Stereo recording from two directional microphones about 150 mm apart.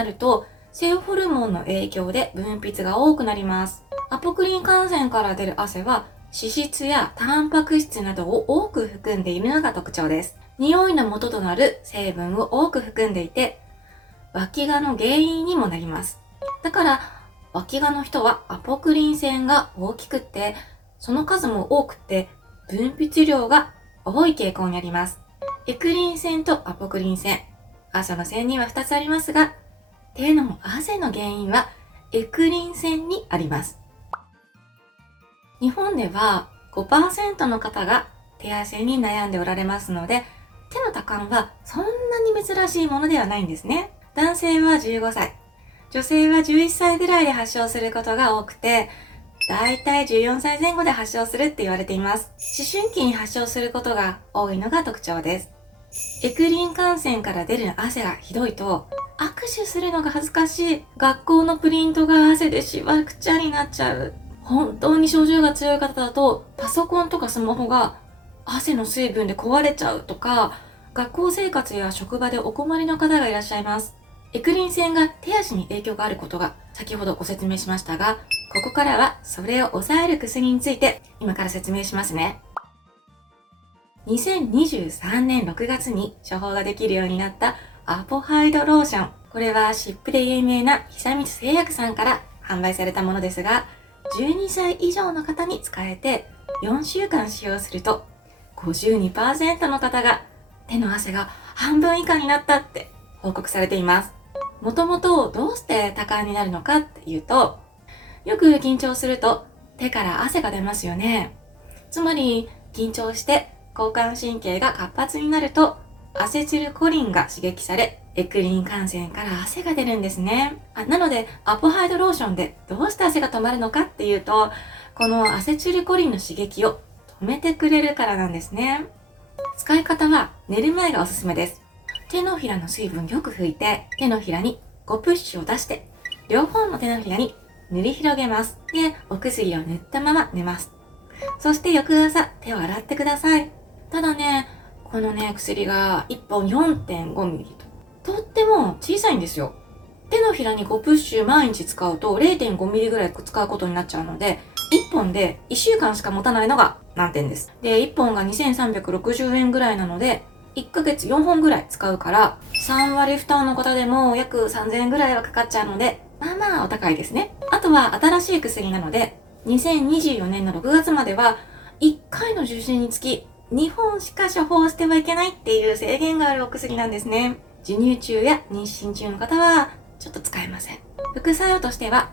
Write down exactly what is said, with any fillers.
なると性ホルモンの影響で分泌が多くなります。アポクリン汗腺から出る汗は脂質やタンパク質などを多く含んでいるのが特徴です。匂いの元となる成分を多く含んでいて、脇がの原因にもなります。だから脇がの人はアポクリン腺が大きくって、その数も多くって分泌量が多い傾向にあります。エクリン腺とアポクリン腺、汗の腺にはふたつありますが、っていうのも汗の原因はエクリン腺にあります。日本では ごパーセント の方が手汗に悩んでおられますので、手の多汗はそんなに珍しいものではないんですね。男性はじゅうごさい、女性はじゅういっさいぐらいで発症することが多くて、だいたいじゅうよんさいぜん後で発症するって言われています。思春期に発症することが多いのが特徴です。エクリン汗腺から出る汗がひどいと、握手するのが恥ずかしい、学校のプリントが汗でしわくちゃになっちゃう、本当に症状が強い方だとパソコンとかスマホが汗の水分で壊れちゃうとか、学校生活や職場でお困りの方がいらっしゃいます。エクリン腺が手足に影響があることが先ほどご説明しましたが、ここからはそれを抑える薬について今から説明しますね。にせんにじゅうさんねんろくがつに処方ができるようになったアポハイドローション。これは湿布で有名な久光製薬さんから販売されたものですが、じゅうにさい以上の方に使えてよんしゅうかん使用すると ごじゅうにパーセント の方が手の汗が半分以下になったって報告されています。もともとどうして多汗になるのかっていうと、よく緊張すると手から汗が出ますよね。つまり緊張して交感神経が活発になるとアセチルコリンが刺激され、エクリン汗腺から汗が出るんですね。あなのでアポハイドローションでどうして汗が止まるのかっていうと、このアセチルコリンの刺激を止めてくれるからなんですね。使い方は寝る前がおすすめです。手のひらの水分よく拭いて、手のひらにごプッシュを出して、両方の手のひらに塗り広げます。で、お薬を塗ったまま寝ます。そして翌朝手を洗ってください。ただね、このね薬がいっぽん よんてんごミリと、とっても小さいんですよ。手のひらにごプッシュ毎日使うと れいてんごミリぐらい使うことになっちゃうので、いっぽんでいっしゅうかんしか持たないのが難点です。で、いっぽんがにせんさんびゃくろくじゅうえんぐらいなので、いっかげつよんほんぐらい使うから、さんわり負担の方でも約さんぜんえんぐらいはかかっちゃうので、まあまあお高いですね。あとは新しい薬なので、にせんにじゅうよねんのろくがつまではいっかいの受診につきにほんしか処方してはいけないっていう制限があるお薬なんですね。授乳中や妊娠中の方はちょっと使えません。副作用としては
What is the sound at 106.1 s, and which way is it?
A woman's voice, 25° left (ahead or behind).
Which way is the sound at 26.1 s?
25° left (ahead or behind).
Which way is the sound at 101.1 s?
30° left (ahead or behind).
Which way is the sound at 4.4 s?
30° left (ahead or behind).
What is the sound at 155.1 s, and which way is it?
A woman's voice, 30° left (ahead or behind).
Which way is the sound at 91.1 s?
30° left (ahead or behind).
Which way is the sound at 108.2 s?
25° left (ahead or behind).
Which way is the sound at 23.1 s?
25° left (ahead or behind).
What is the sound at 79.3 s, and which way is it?
A woman's voice, 25° left (ahead or behind).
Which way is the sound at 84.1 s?
25° left (ahead or behind).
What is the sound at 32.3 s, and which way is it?
A woman's voice, 25° left (ahead or behind).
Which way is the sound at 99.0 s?
30° left (ahead or behind).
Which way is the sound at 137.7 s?
30° left (ahead or behind).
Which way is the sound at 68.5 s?
30° left (ahead or behind).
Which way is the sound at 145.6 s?
30° left (ahead or behind).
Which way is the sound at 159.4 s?
25° left (ahead or behind).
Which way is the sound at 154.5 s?
Centre (ahead or behind).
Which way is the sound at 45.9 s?
25° left (ahead or behind).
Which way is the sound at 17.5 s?
25° left (ahead or behind).